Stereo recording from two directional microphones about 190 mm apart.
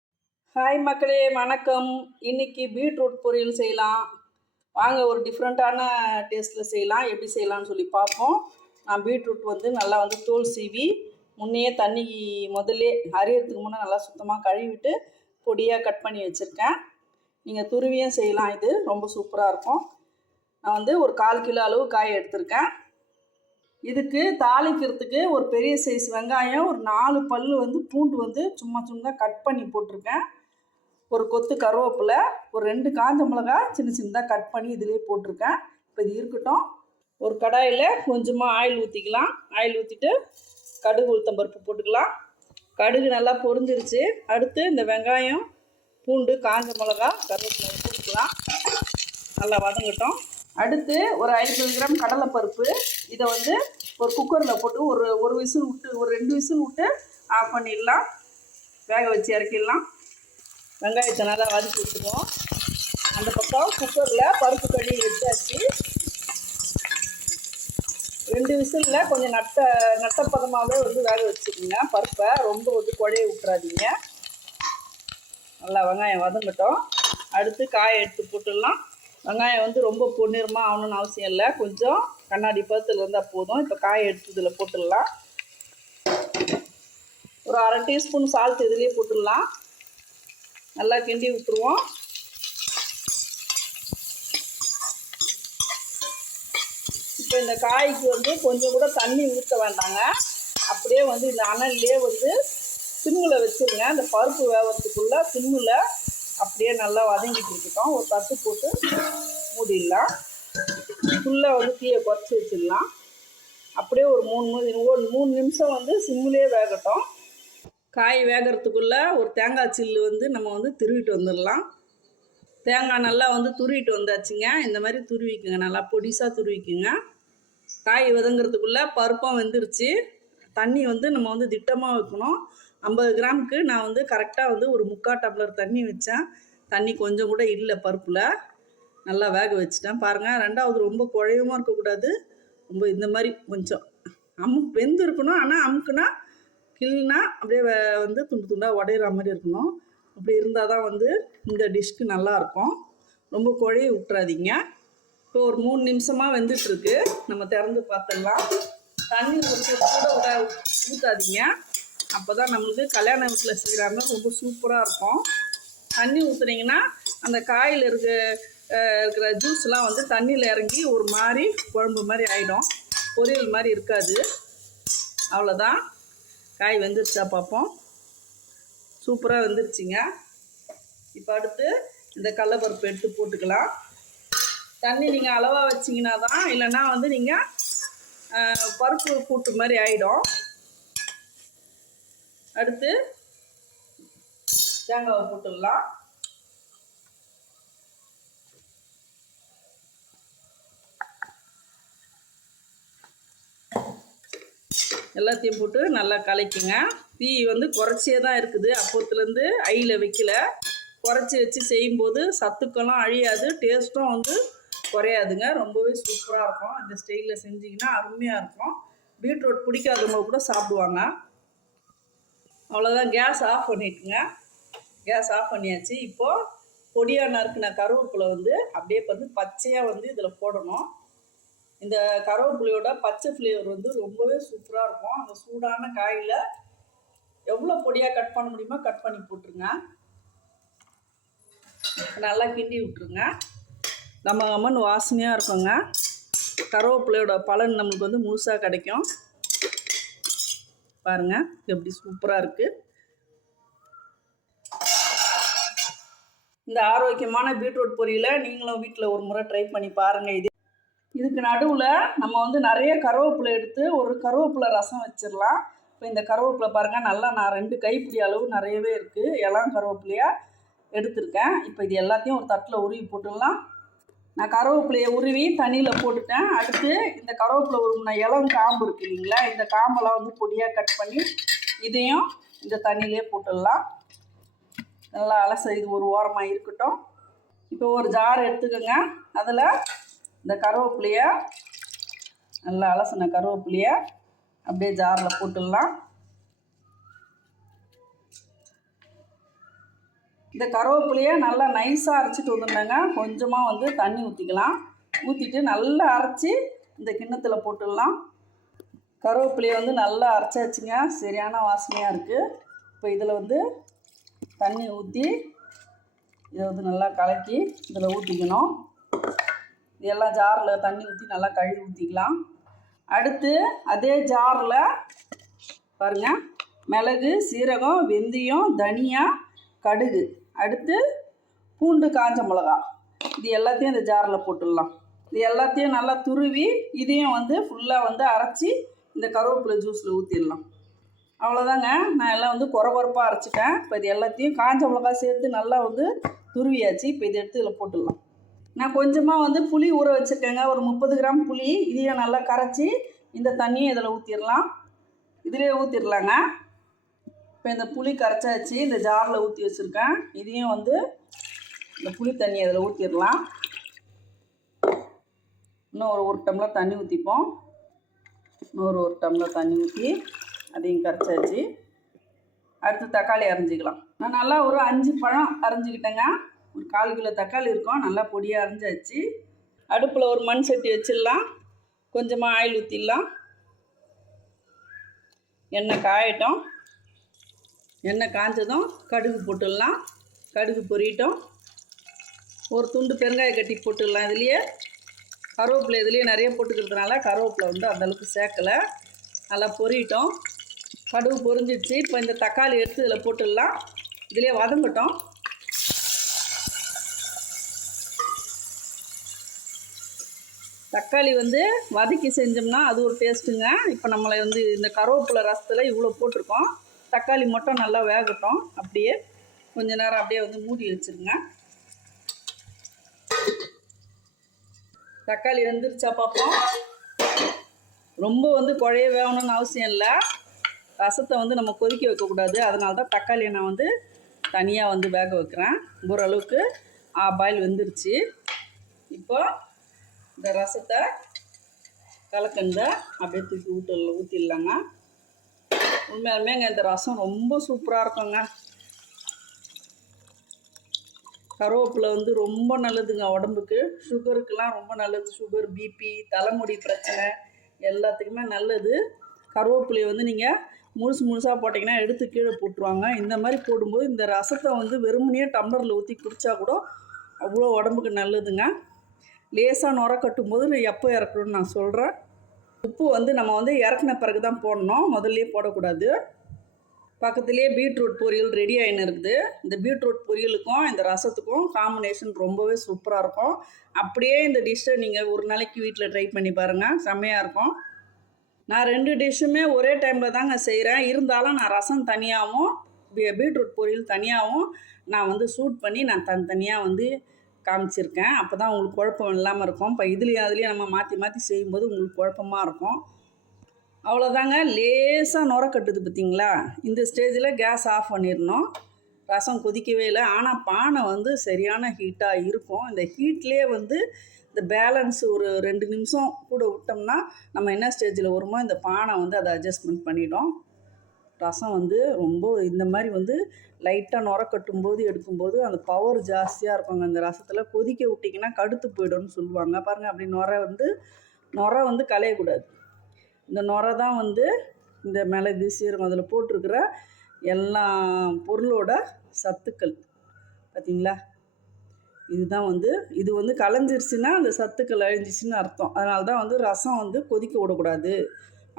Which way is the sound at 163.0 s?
50° right (ahead or behind).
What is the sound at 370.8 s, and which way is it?
Speech, 5° right (ahead or behind).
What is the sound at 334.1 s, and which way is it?
Speech, 5° right (ahead or behind).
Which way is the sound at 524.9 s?
35° right (ahead or behind).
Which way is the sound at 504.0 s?
40° right (ahead or behind).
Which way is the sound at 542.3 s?
40° right (ahead or behind).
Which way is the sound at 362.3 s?
10° right (ahead or behind).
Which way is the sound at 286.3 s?
5° right (ahead or behind).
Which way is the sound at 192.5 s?
55° right (ahead or behind).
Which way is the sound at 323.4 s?
5° right (ahead or behind).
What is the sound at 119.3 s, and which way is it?
A man's voice, 45° right (ahead or behind).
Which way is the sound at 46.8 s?
10° left (ahead or behind).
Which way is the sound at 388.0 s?
45° right (ahead or behind).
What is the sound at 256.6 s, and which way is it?
A man's voice, 5° right (ahead or behind).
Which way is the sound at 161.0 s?
50° right (ahead or behind).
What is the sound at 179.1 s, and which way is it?
Speech, 50° right (ahead or behind).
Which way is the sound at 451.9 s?
35° right (ahead or behind).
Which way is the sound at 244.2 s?
40° right (ahead or behind).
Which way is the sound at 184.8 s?
50° right (ahead or behind).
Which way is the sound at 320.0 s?
10° right (ahead or behind).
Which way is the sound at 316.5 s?
10° right (ahead or behind).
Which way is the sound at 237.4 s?
45° right (ahead or behind).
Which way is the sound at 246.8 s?
50° right (ahead or behind).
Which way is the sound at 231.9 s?
50° right (ahead or behind).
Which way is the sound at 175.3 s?
50° right (ahead or behind).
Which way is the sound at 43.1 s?
15° right (ahead or behind).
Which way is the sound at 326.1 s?
5° right (ahead or behind).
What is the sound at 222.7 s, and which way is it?
Speech, 45° right (ahead or behind).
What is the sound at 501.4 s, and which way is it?
Speech, 40° right (ahead or behind).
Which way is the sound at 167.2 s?
55° right (ahead or behind).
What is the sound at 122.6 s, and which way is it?
A man's voice, 45° right (ahead or behind).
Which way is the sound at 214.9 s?
55° right (ahead or behind).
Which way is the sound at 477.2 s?
45° right (ahead or behind).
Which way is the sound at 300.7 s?
10° right (ahead or behind).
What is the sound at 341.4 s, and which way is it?
Speech, 5° right (ahead or behind).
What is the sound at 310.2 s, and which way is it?
A man's voice, 10° right (ahead or behind).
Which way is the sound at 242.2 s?
50° right (ahead or behind).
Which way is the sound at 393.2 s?
45° right (ahead or behind).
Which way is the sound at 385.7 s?
5° right (ahead or behind).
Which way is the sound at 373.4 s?
5° right (ahead or behind).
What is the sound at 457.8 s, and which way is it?
Speech, 45° right (ahead or behind).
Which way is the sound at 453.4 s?
40° right (ahead or behind).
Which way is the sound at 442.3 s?
40° right (ahead or behind).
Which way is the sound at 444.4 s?
40° right (ahead or behind).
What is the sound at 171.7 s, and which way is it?
Speech, 55° right (ahead or behind).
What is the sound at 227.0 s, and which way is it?
Speech, 45° right (ahead or behind).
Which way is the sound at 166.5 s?
55° right (ahead or behind).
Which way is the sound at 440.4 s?
45° right (ahead or behind).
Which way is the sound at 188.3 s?
55° right (ahead or behind).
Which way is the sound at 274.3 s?
10° right (ahead or behind).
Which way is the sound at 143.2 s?
45° right (ahead or behind).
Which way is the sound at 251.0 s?
50° right (ahead or behind).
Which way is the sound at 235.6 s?
45° right (ahead or behind).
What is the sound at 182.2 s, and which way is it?
Speech, 55° right (ahead or behind).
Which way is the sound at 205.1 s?
55° right (ahead or behind).